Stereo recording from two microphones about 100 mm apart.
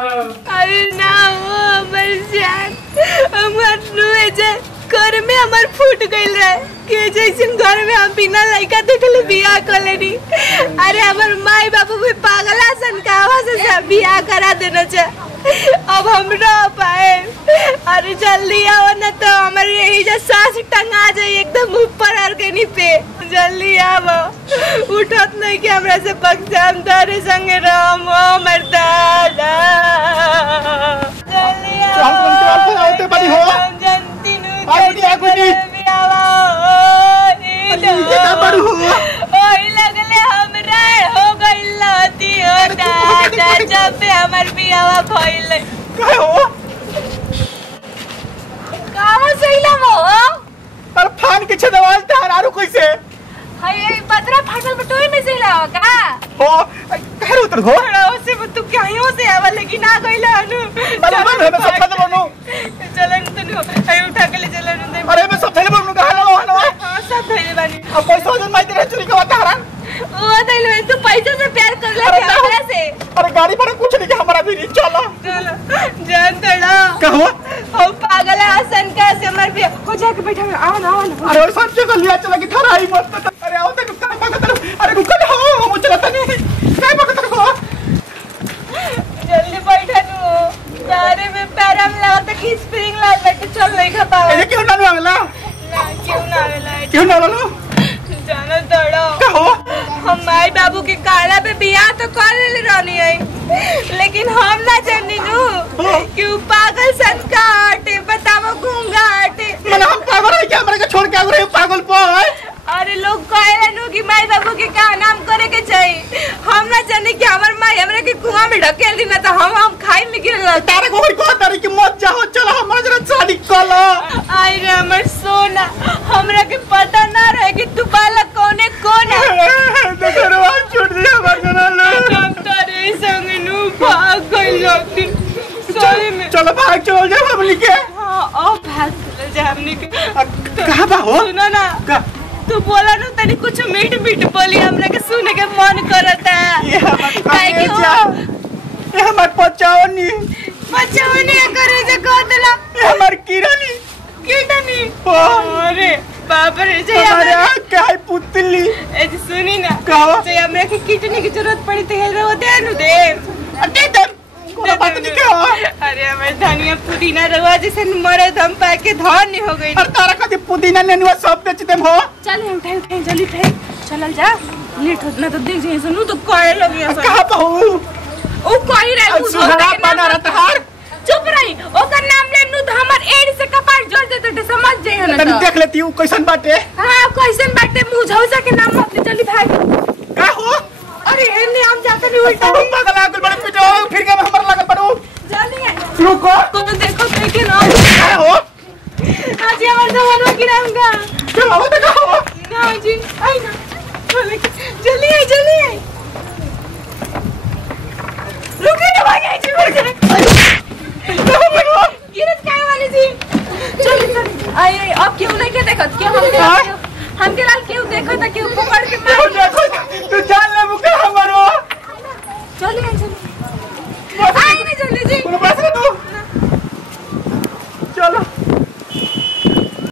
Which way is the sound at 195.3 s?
25° right (ahead or behind).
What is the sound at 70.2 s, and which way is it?
A woman's voice, 10° left (ahead or behind).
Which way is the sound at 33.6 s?
30° left (ahead or behind).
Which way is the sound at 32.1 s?
25° left (ahead or behind).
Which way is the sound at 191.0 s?
45° left (ahead or behind).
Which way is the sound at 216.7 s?
10° right (ahead or behind).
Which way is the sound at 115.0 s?
5° left (ahead or behind).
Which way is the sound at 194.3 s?
5° right (ahead or behind).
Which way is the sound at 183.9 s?
5° left (ahead or behind).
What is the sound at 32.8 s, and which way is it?
Speech, 35° left (ahead or behind).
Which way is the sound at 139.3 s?
Centre (ahead or behind).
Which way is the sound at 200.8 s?
5° left (ahead or behind).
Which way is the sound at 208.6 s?
Centre (ahead or behind).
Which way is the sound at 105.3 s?
5° right (ahead or behind).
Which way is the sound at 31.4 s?
30° left (ahead or behind).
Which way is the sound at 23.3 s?
Centre (ahead or behind).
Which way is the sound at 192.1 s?
30° left (ahead or behind).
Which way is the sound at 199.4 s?
Centre (ahead or behind).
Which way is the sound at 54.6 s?
10° left (ahead or behind).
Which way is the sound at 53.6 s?
10° left (ahead or behind).